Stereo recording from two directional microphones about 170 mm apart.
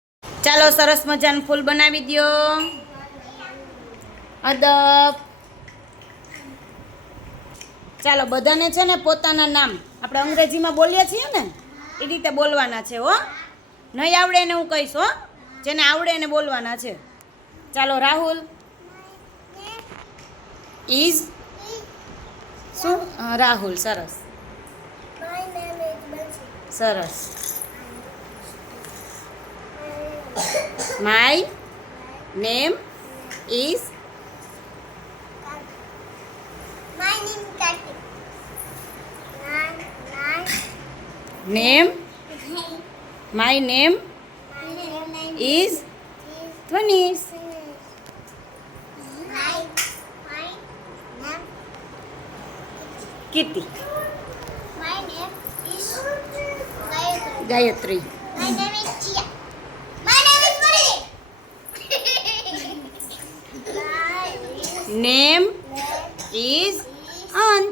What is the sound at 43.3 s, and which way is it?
A woman's voice, 5° left (ahead or behind).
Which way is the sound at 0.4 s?
10° right (ahead or behind).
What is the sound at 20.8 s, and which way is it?
A woman's voice, 10° left (ahead or behind).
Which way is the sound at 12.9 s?
10° right (ahead or behind).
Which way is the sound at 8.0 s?
20° left (ahead or behind).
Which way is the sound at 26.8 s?
15° left (ahead or behind).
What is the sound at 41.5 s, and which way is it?
A woman's voice, centre (ahead or behind).